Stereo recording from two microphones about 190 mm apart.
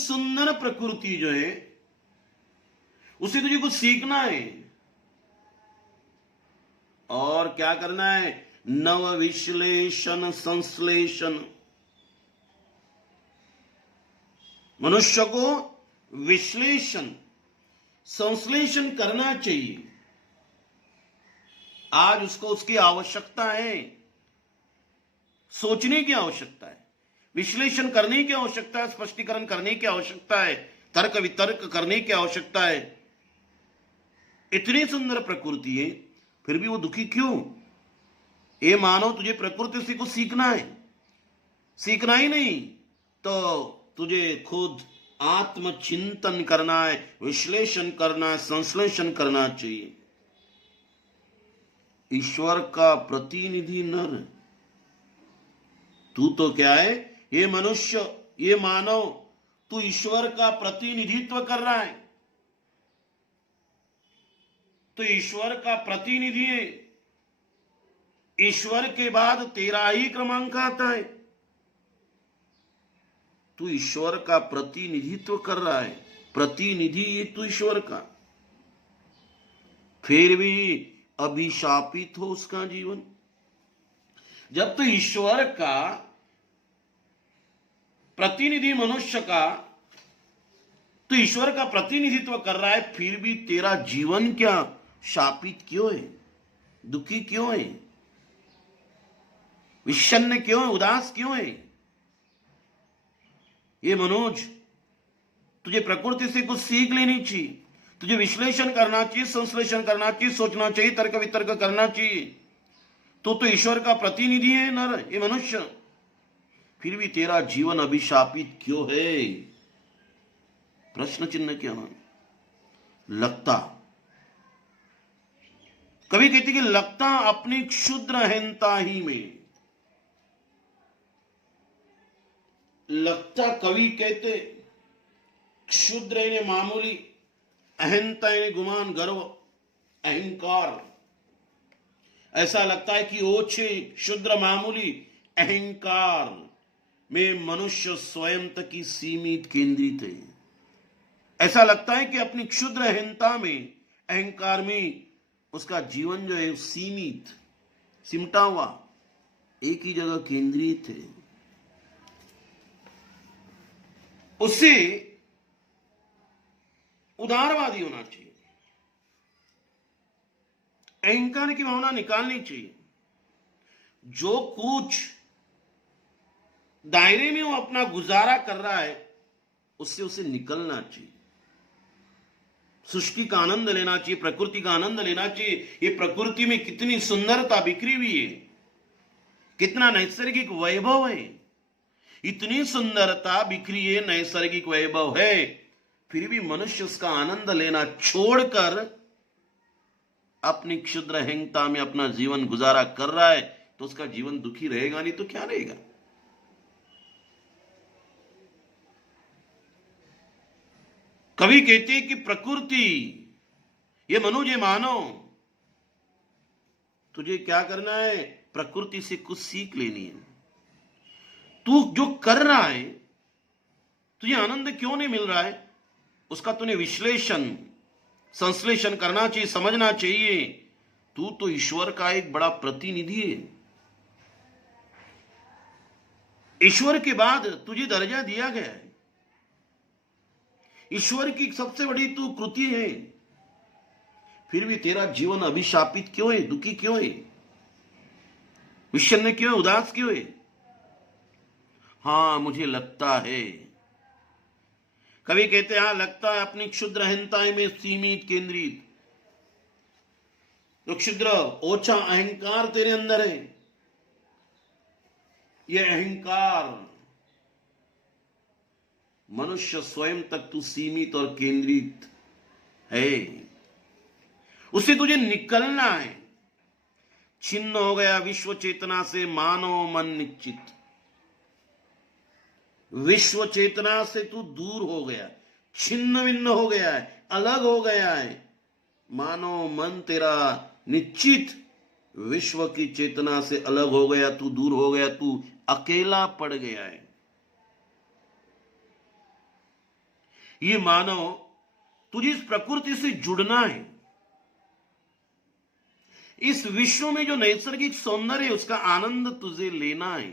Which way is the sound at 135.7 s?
30° left (ahead or behind).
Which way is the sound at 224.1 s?
5° left (ahead or behind).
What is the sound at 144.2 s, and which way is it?
A man's voice, 20° left (ahead or behind).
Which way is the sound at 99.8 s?
10° left (ahead or behind).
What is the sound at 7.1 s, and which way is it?
A man's voice, 15° left (ahead or behind).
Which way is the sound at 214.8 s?
Centre (ahead or behind).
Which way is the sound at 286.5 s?
15° left (ahead or behind).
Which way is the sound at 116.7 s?
10° left (ahead or behind).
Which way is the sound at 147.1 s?
20° left (ahead or behind).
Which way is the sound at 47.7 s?
25° left (ahead or behind).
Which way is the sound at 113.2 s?
10° left (ahead or behind).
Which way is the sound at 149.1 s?
20° left (ahead or behind).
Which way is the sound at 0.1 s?
15° left (ahead or behind).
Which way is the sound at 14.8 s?
20° left (ahead or behind).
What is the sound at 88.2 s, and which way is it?
A man's voice, 5° left (ahead or behind).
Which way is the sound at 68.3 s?
10° left (ahead or behind).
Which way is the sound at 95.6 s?
25° left (ahead or behind).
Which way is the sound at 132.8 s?
25° left (ahead or behind).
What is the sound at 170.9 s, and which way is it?
A man's voice, 15° left (ahead or behind).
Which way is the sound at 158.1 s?
20° left (ahead or behind).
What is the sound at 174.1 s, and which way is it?
A man's voice, 10° left (ahead or behind).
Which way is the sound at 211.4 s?
Centre (ahead or behind).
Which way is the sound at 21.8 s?
25° left (ahead or behind).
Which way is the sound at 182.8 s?
20° left (ahead or behind).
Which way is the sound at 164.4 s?
15° left (ahead or behind).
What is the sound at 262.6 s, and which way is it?
A man's voice, 25° left (ahead or behind).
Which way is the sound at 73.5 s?
15° left (ahead or behind).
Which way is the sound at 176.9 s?
5° left (ahead or behind).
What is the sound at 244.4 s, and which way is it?
Speech, 20° left (ahead or behind).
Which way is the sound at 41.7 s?
15° left (ahead or behind).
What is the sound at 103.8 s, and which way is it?
A man's voice, 15° left (ahead or behind).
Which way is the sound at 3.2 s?
15° left (ahead or behind).